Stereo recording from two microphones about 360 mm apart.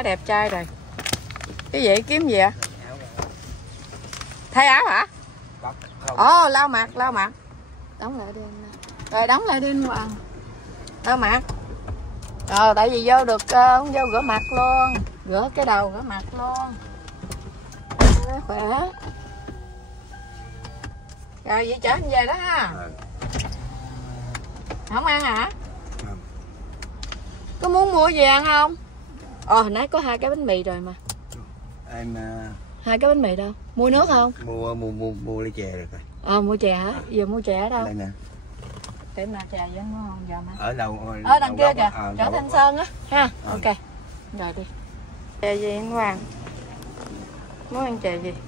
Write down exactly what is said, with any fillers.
Đẹp trai rồi. Cái gì kiếm gì ạ? Thay áo hả? Ồ, oh, lau mặt, lau mặt. Đóng lại đi anh. Rồi đóng lại đi anh Hoàng. Lau mặt. Rồi tại vì vô được không vô rửa mặt luôn. Rửa cái đầu rửa mặt luôn. À, khỏe. Rồi vậy chở anh về đó ha. Không ăn hả? Có muốn mua gì ăn không? Ồ, hồi nãy có hai cái bánh mì rồi mà. Em uh... hai cái bánh mì đâu? Mua nước không? Mua mua mua mua ly chè được rồi. Ờ mua chè hả? Giờ mua chè ở đâu? Đây nè. Tiệm nào chè vậy không giờ mà? Ở đâu? Ở đằng kia kìa, à, chỗ Thanh Sơn á ha. À. Ok. Rồi đi. Chè gì anh Hoàng? Muốn ăn chè gì?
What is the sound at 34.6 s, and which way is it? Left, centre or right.
Speech, centre.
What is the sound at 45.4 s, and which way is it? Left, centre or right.
Speech, centre.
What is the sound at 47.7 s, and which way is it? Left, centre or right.
Speech, centre.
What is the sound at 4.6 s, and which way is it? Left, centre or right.
Speech, centre.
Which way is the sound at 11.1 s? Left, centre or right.
Centre.